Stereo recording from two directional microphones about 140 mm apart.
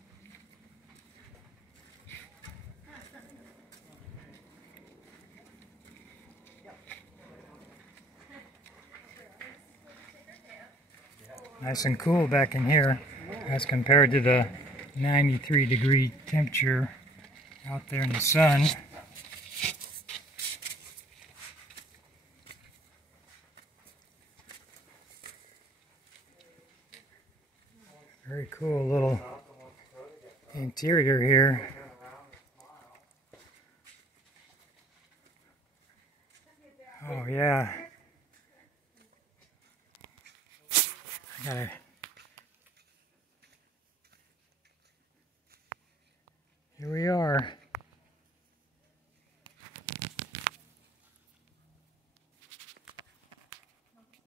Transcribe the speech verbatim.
Nice and cool back in here as compared to the ninety-three degree temperature out there in the sun. Very cool little interior here. Oh yeah. I gotta Here we are.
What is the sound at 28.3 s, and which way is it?
Speech, 15° left (ahead or behind).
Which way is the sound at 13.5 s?
40° left (ahead or behind).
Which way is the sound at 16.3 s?
20° left (ahead or behind).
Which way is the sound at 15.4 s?
35° left (ahead or behind).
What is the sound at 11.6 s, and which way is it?
Speech, 25° left (ahead or behind).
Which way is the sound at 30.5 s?
25° left (ahead or behind).